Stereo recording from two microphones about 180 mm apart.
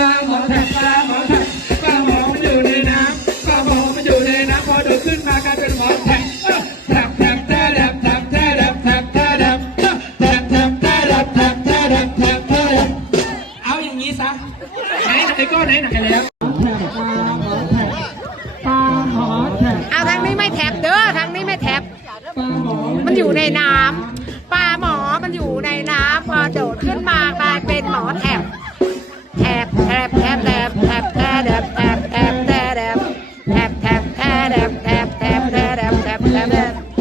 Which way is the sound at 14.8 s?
55° left (ahead or behind).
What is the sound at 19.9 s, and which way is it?
Music, 5° left (ahead or behind).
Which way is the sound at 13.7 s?
35° left (ahead or behind).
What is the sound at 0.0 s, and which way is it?
Music, 70° left (ahead or behind).